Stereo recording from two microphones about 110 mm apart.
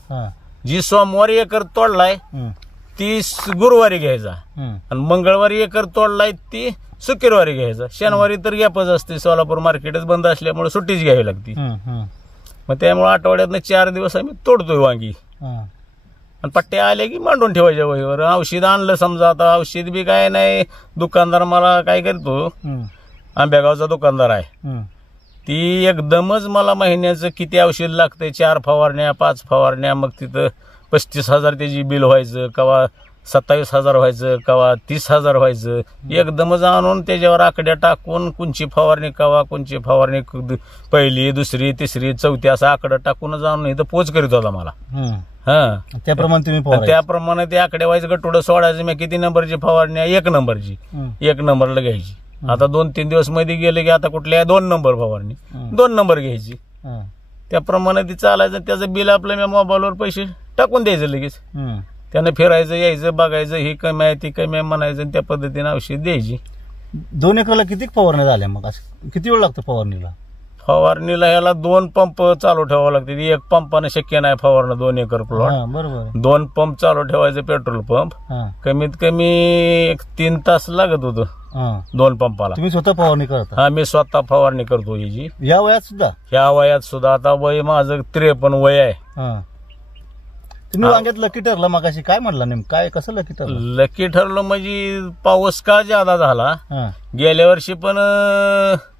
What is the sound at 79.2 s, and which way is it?
Speech, 5° left (ahead or behind).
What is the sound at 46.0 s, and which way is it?
Speech, 50° left (ahead or behind).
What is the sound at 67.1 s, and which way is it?
Speech, 50° left (ahead or behind).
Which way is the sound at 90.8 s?
50° left (ahead or behind).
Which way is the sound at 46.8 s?
5° left (ahead or behind).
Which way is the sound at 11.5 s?
45° left (ahead or behind).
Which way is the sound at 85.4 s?
50° left (ahead or behind).